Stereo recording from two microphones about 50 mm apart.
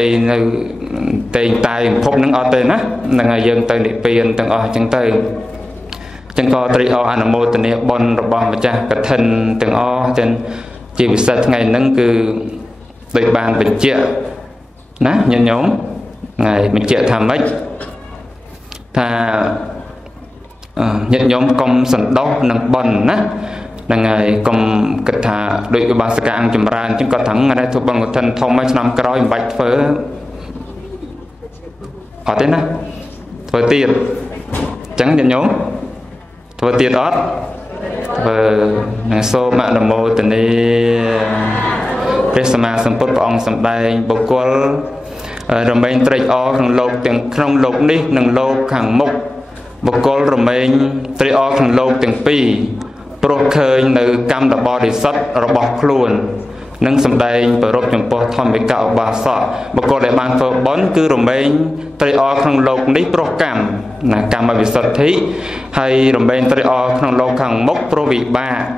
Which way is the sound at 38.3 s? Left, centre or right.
Centre.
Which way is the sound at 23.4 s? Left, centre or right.
Centre.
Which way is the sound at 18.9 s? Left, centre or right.
Centre.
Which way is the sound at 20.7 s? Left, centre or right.
Centre.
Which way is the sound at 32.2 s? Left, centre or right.
Centre.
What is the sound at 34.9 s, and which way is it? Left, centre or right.
Speech, centre.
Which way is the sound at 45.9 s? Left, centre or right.
Centre.